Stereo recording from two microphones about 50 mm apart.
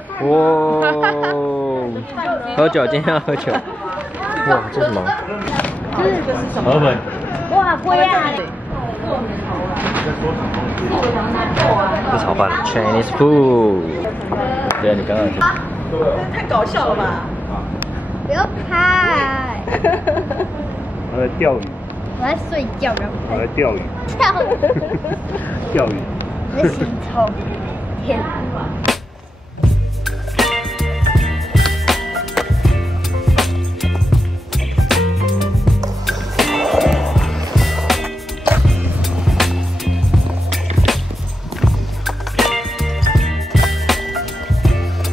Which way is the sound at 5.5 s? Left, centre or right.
Left.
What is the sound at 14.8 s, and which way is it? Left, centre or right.
Speech, left.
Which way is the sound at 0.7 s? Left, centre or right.
Right.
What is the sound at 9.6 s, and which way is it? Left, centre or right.
Speech, right.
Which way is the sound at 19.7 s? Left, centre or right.
Left.